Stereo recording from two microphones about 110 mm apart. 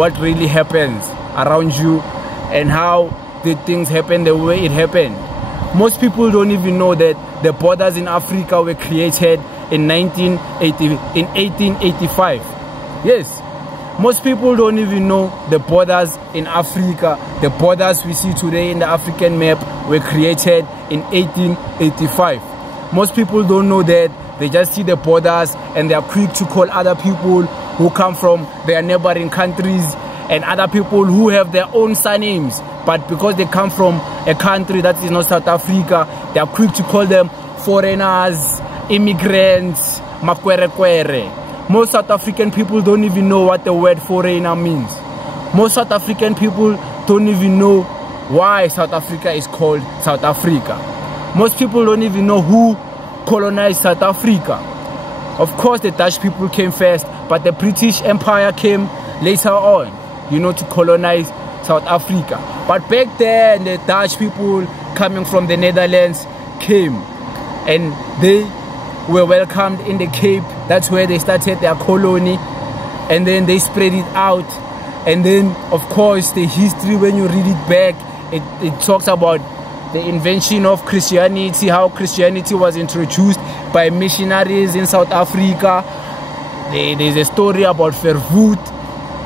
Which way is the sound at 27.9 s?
20° right (ahead or behind).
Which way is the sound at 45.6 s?
15° right (ahead or behind).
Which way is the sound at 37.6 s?
30° right (ahead or behind).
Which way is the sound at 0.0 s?
15° right (ahead or behind).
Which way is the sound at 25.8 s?
20° right (ahead or behind).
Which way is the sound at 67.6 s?
10° right (ahead or behind).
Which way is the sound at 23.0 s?
15° right (ahead or behind).